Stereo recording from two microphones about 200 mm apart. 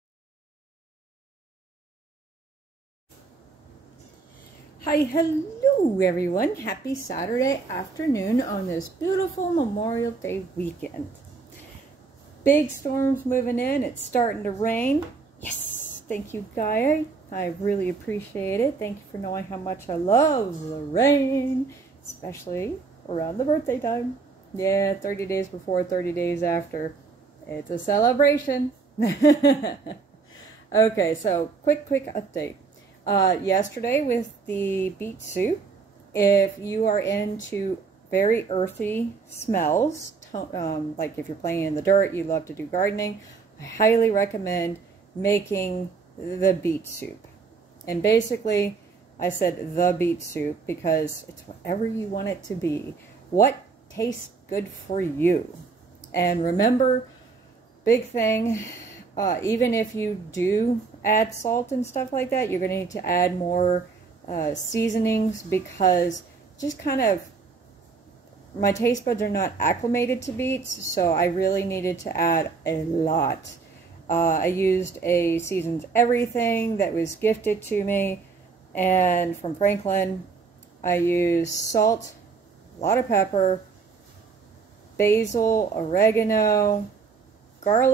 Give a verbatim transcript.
Hi, hello everyone. Happy Saturday afternoon on this beautiful Memorial Day weekend. Big storms moving in. It's starting to rain. Yes, thank you, Gaia. I really appreciate it. Thank you for knowing how much I love the rain, especially around the birthday time. Yeah, thirty days before, thirty days after. It's a celebration. Okay, so quick, quick update. Uh, yesterday with the beet soup, if you are into very earthy smells, um, like if you're playing in the dirt, you love to do gardening, I highly recommend making the beet soup. And basically, I said the beet soup because it's whatever you want it to be. What tastes good for you? And remember, big thing, Uh, even if you do add salt and stuff like that, you're going to need to add more uh, seasonings because just kind of, my taste buds are not acclimated to beets, so I really needed to add a lot. Uh, I used a Seasons Everything that was gifted to me, and from Franklin. I used salt, a lot of pepper, basil, oregano, garlic,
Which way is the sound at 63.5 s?
35° left (ahead or behind).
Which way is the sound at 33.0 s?
20° left (ahead or behind).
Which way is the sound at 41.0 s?
15° left (ahead or behind).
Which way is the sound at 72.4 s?
15° left (ahead or behind).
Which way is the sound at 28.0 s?
15° left (ahead or behind).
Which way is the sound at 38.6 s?
10° left (ahead or behind).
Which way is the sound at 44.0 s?
15° left (ahead or behind).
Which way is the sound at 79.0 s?
40° left (ahead or behind).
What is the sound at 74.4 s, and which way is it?
A woman's voice, 15° left (ahead or behind).